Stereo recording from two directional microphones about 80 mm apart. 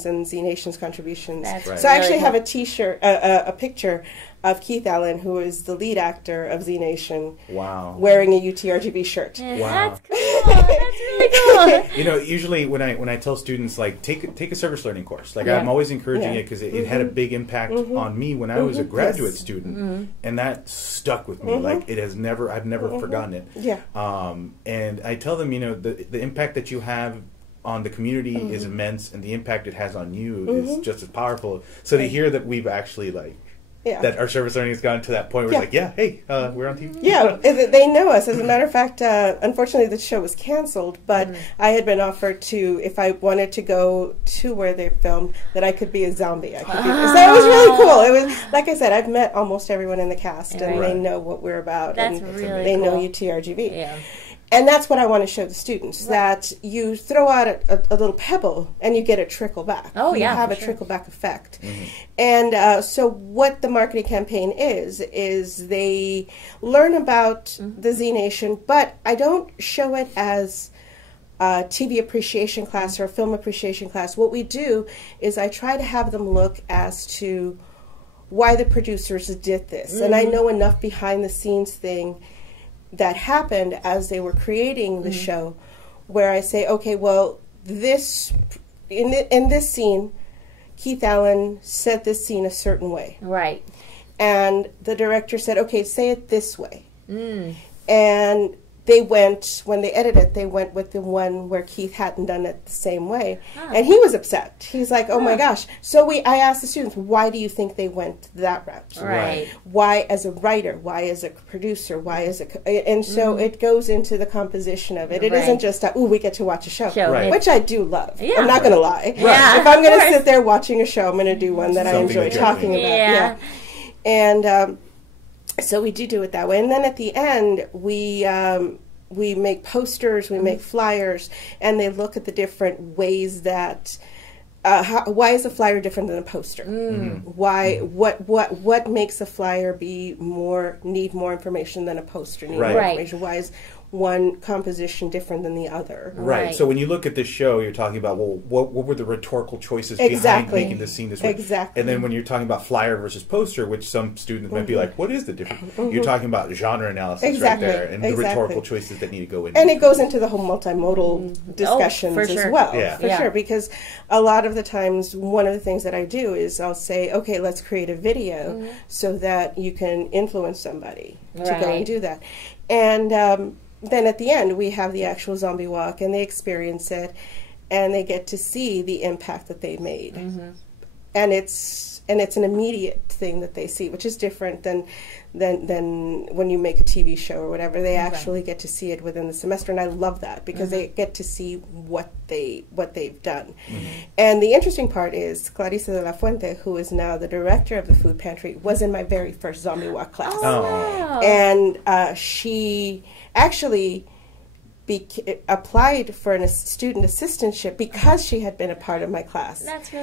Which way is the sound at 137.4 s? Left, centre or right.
Left.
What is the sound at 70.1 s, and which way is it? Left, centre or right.
A woman's voice, left.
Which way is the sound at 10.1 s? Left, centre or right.
Left.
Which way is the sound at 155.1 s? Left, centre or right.
Left.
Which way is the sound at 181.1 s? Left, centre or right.
Left.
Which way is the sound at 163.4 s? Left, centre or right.
Left.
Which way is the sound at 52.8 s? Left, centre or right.
Left.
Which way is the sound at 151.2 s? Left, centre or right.
Left.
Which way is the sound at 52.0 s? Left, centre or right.
Right.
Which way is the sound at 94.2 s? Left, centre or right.
Left.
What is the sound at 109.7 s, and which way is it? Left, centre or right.
Speech, left.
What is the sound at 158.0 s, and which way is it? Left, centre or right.
Speech, left.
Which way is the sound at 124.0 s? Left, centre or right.
Left.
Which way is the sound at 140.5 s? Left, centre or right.
Left.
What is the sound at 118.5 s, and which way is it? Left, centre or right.
Speech, left.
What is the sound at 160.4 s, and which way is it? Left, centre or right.
Speech, left.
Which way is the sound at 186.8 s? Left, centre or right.
Left.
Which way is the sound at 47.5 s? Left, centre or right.
Left.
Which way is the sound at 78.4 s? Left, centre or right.
Left.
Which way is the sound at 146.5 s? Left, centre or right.
Left.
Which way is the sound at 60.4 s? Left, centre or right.
Left.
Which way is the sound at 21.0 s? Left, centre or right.
Left.